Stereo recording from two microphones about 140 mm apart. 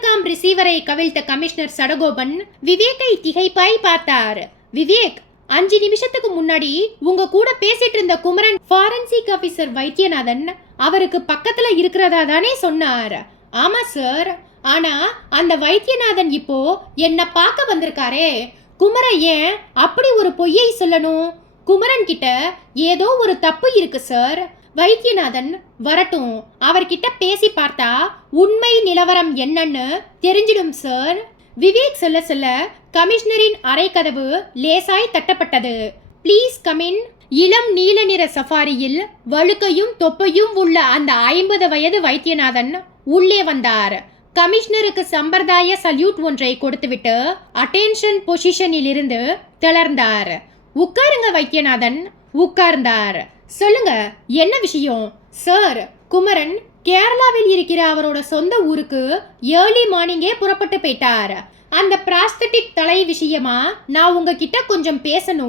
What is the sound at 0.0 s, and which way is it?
A woman's voice, 60° left (ahead or behind).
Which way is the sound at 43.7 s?
45° left (ahead or behind).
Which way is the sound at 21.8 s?
60° left (ahead or behind).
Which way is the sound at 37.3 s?
45° left (ahead or behind).